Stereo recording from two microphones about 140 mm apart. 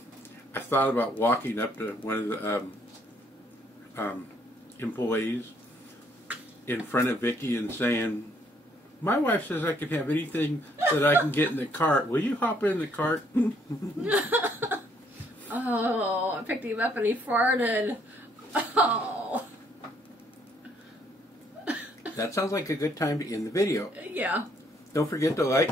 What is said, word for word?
I thought about walking up to one of the um, um, employees in front of Vicky and saying, "My wife says I can have anything that I can get in the cart. Will you hop in the cart?" Oh, I picked him up and he farted. Oh. That sounds like a good time to end the video. Yeah. Don't forget to like,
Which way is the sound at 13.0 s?
15° left (ahead or behind).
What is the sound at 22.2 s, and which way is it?
Speech, 20° left (ahead or behind).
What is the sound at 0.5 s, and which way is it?
Speech, 15° left (ahead or behind).